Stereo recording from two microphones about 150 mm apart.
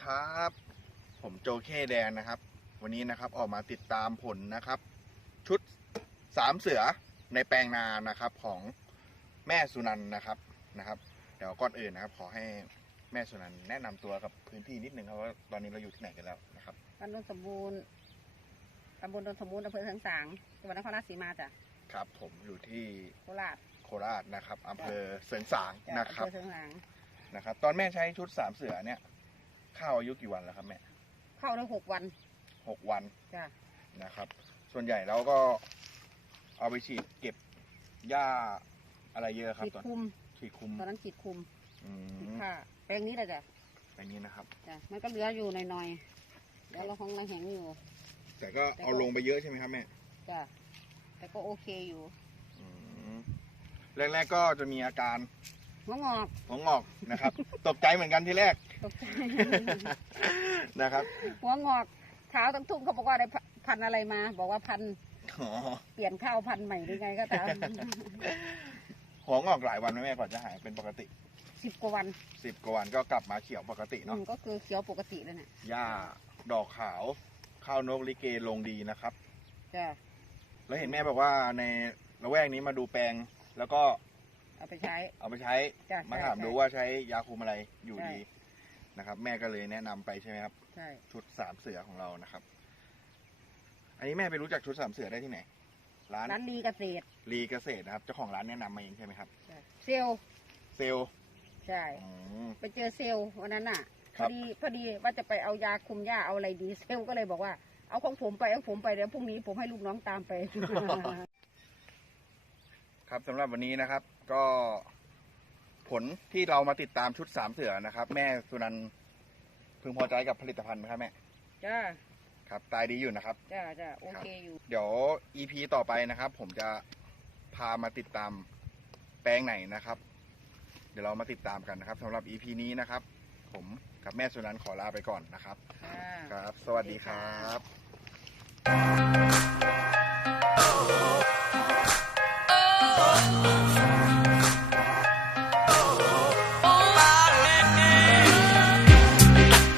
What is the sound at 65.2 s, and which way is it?
Speech, centre (ahead or behind).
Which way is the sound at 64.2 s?
20° right (ahead or behind).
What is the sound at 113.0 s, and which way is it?
Speech, 15° right (ahead or behind).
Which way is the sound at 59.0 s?
10° right (ahead or behind).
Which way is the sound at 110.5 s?
10° left (ahead or behind).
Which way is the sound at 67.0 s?
15° right (ahead or behind).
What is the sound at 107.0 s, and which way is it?
Speech, 15° right (ahead or behind).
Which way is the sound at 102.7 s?
15° right (ahead or behind).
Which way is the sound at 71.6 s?
15° right (ahead or behind).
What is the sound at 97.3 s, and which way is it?
A man's voice, 10° left (ahead or behind).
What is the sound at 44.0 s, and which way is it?
Speech, 20° left (ahead or behind).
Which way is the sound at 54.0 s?
10° left (ahead or behind).